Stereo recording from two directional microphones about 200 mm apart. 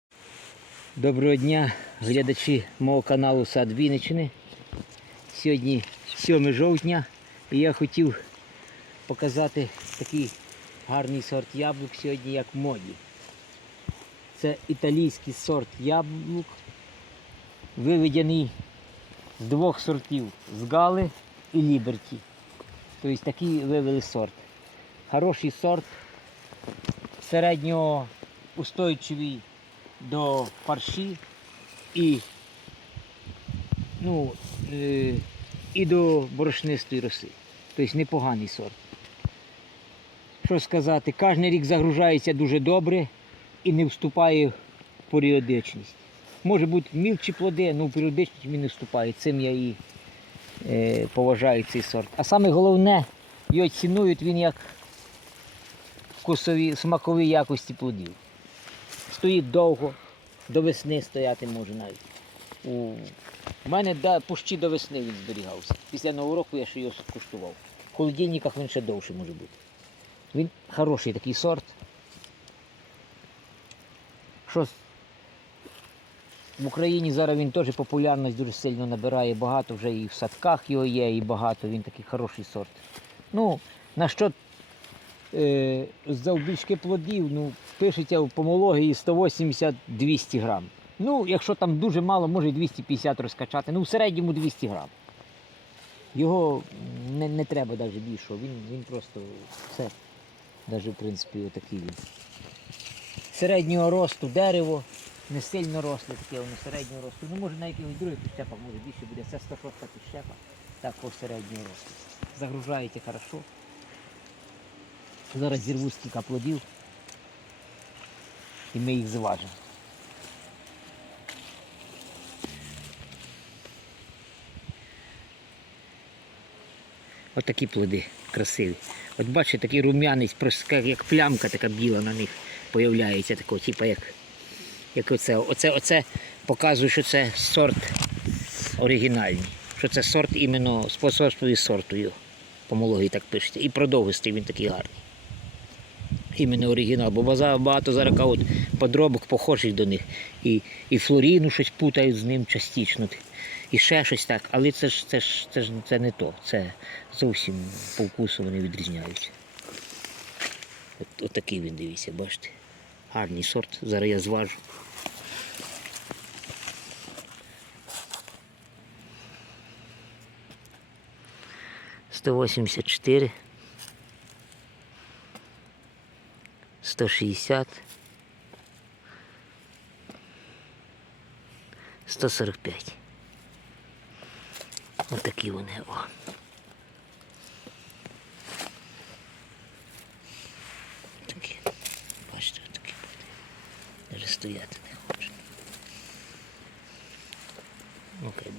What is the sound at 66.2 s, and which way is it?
Speech, 25° left (ahead or behind).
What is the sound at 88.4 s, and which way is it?
Speech, 40° left (ahead or behind).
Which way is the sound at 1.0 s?
45° left (ahead or behind).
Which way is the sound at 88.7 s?
30° left (ahead or behind).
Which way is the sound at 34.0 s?
45° left (ahead or behind).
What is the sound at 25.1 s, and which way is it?
Speech, 40° left (ahead or behind).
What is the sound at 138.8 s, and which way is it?
Speech, 60° right (ahead or behind).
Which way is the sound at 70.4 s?
35° left (ahead or behind).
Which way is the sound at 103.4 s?
30° left (ahead or behind).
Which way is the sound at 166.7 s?
30° left (ahead or behind).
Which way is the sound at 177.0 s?
15° right (ahead or behind).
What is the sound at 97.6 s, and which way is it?
Speech, 40° left (ahead or behind).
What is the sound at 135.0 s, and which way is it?
Speech, 60° right (ahead or behind).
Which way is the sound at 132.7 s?
60° right (ahead or behind).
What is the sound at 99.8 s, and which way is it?
Speech, 35° left (ahead or behind).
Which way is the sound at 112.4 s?
25° left (ahead or behind).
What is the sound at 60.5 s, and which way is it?
Speech, 40° left (ahead or behind).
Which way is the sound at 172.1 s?
15° right (ahead or behind).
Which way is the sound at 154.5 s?
65° right (ahead or behind).